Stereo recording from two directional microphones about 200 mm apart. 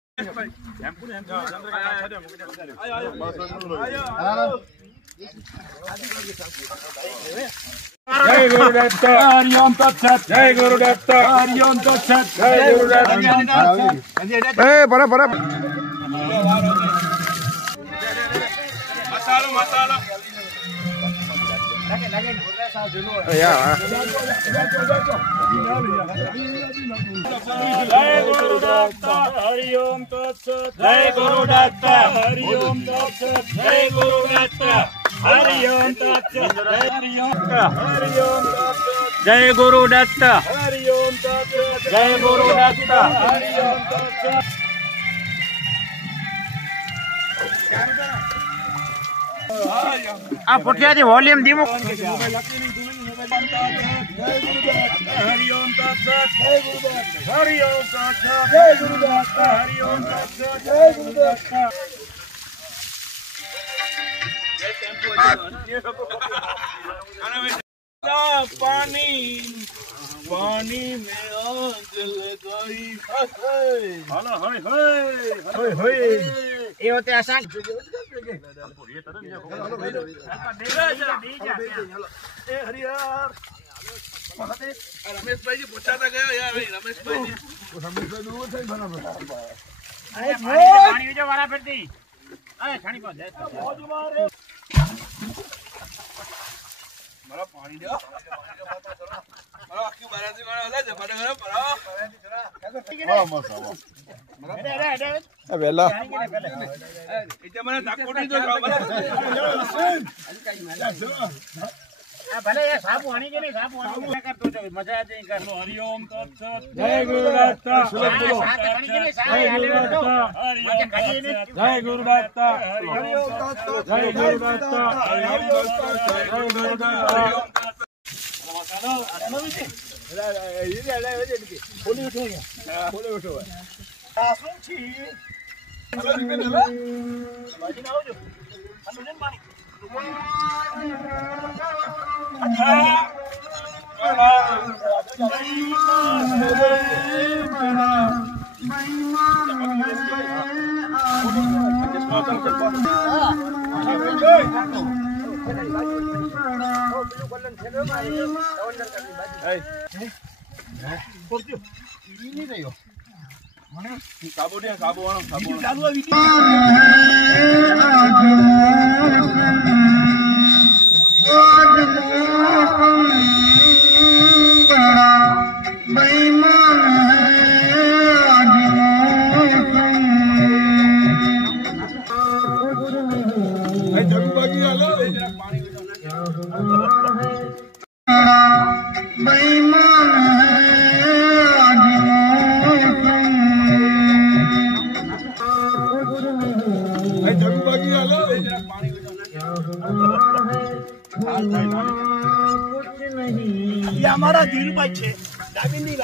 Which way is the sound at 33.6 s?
30° right (ahead or behind).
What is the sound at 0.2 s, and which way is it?
Speech, 35° left (ahead or behind).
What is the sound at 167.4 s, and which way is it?
Speech, 15° right (ahead or behind).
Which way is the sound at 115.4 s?
20° right (ahead or behind).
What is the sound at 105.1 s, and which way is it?
Speech, 20° right (ahead or behind).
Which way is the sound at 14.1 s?
5° right (ahead or behind).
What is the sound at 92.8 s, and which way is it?
Speech, 10° right (ahead or behind).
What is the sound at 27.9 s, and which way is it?
Speech, 30° right (ahead or behind).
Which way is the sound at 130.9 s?
10° right (ahead or behind).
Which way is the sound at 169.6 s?
15° right (ahead or behind).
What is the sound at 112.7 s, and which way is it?
Speech, 15° right (ahead or behind).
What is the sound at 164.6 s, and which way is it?
Speech, 25° right (ahead or behind).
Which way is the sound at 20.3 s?
15° right (ahead or behind).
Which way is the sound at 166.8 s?
65° right (ahead or behind).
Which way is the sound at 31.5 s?
20° right (ahead or behind).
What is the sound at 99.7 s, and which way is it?
Speech, 10° right (ahead or behind).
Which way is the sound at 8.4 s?
20° right (ahead or behind).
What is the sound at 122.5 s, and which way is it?
A man's voice, 20° right (ahead or behind).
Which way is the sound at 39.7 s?
15° right (ahead or behind).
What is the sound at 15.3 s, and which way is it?
Music, 20° right (ahead or behind).